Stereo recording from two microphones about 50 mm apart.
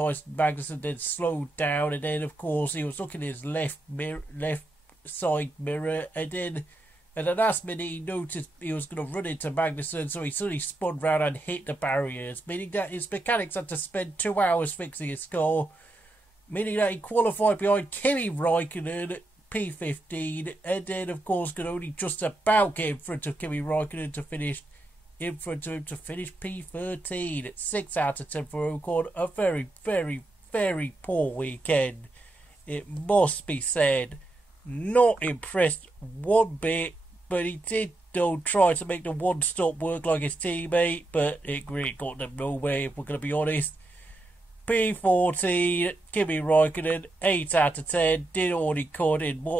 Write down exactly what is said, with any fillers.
Magnussen then slowed down, and then of course he was looking at his left mirror, left side mirror, and then at the last minute he noticed he was going to run into Magnussen, so he suddenly spun round and hit the barriers, meaning that his mechanics had to spend two hours fixing his car, meaning that he qualified behind Kimi Raikkonen, P fifteen, and then of course could only just about get in front of Kimi Raikkonen to finish in front of him to finish P thirteen. six out of ten for Ocon. A very, very, very poor weekend, it must be said. Not impressed one bit, but he did though try to make the one stop work like his teammate, but it really got them nowhere if we're going to be honest. P fourteen, Kimi Raikkonen, eight out of ten, did all he could in what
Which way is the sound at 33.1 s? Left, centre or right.
Left.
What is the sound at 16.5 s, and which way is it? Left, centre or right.
Speech, left.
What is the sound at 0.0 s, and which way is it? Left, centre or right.
Speech, left.